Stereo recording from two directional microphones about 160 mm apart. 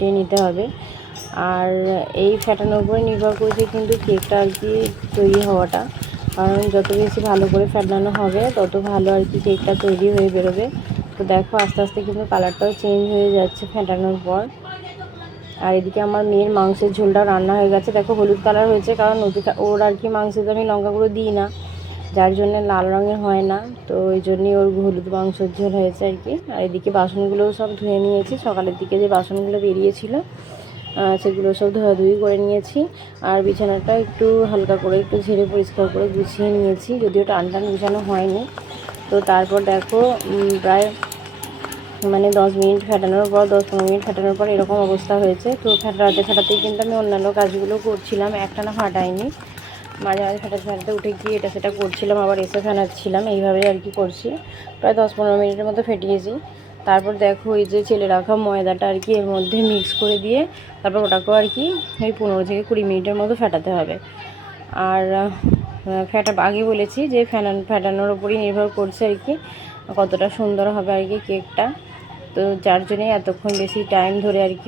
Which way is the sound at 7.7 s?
25° right (ahead or behind).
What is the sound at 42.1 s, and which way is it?
Speech, 15° right (ahead or behind).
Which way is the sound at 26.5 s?
20° right (ahead or behind).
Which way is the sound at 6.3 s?
15° right (ahead or behind).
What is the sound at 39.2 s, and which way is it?
Speech, 15° right (ahead or behind).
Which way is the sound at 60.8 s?
10° right (ahead or behind).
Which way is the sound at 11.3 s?
20° right (ahead or behind).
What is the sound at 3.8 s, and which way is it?
Speech, 20° right (ahead or behind).